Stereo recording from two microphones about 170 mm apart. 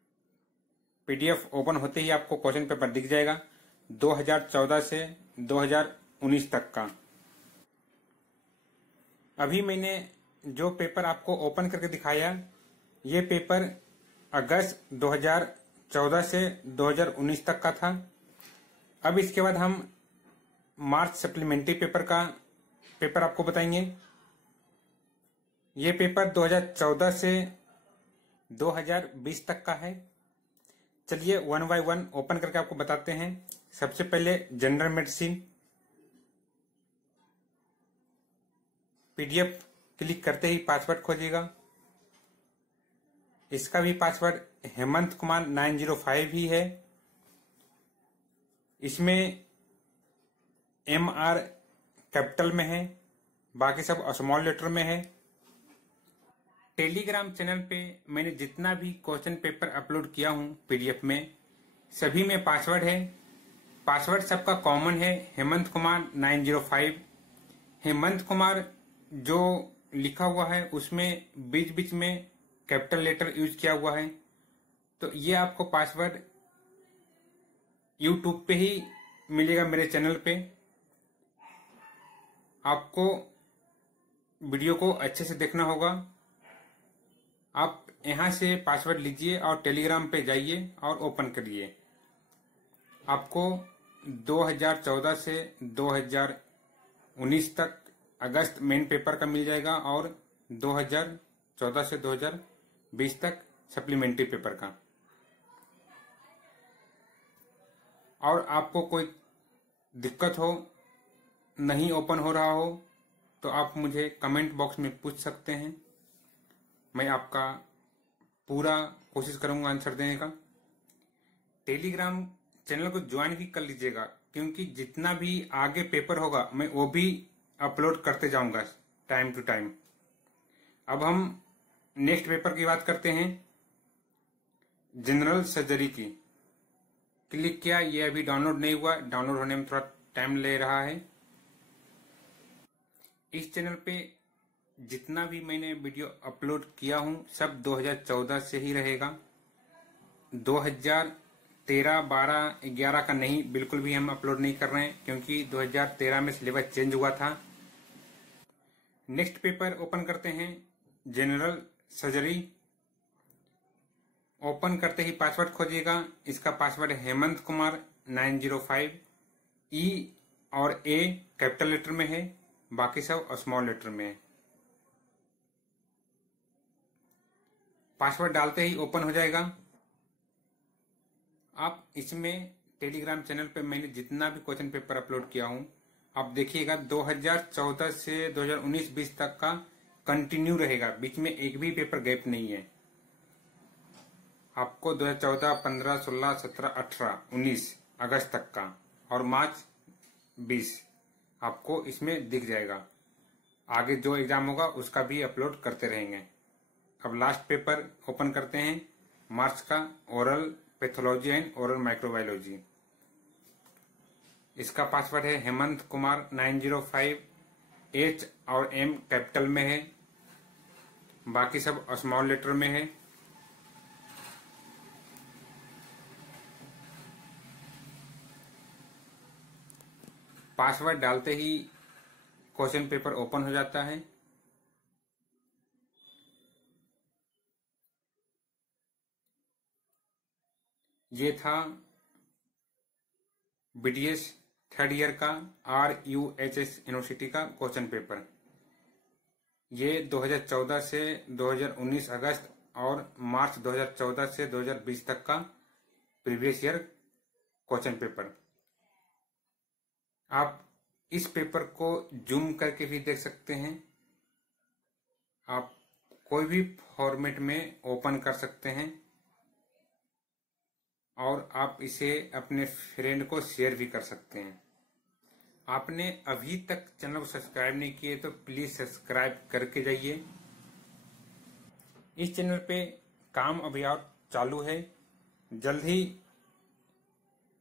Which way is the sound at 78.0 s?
25° left (ahead or behind).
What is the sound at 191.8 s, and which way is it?
Speech, 15° left (ahead or behind).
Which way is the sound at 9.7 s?
15° left (ahead or behind).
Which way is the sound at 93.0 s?
20° left (ahead or behind).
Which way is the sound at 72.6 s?
20° left (ahead or behind).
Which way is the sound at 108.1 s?
20° left (ahead or behind).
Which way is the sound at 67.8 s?
20° left (ahead or behind).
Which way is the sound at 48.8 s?
15° left (ahead or behind).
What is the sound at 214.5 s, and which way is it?
Speech, 20° left (ahead or behind).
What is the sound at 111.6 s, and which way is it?
Speech, 20° left (ahead or behind).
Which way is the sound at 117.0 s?
20° left (ahead or behind).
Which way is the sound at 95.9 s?
20° left (ahead or behind).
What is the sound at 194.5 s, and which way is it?
Speech, 20° left (ahead or behind).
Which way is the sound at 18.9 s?
15° left (ahead or behind).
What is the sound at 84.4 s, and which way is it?
Speech, 25° left (ahead or behind).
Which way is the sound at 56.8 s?
20° left (ahead or behind).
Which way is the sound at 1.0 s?
10° left (ahead or behind).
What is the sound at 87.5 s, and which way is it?
Speech, 25° left (ahead or behind).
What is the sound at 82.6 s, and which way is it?
Speech, 25° left (ahead or behind).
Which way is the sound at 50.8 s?
20° left (ahead or behind).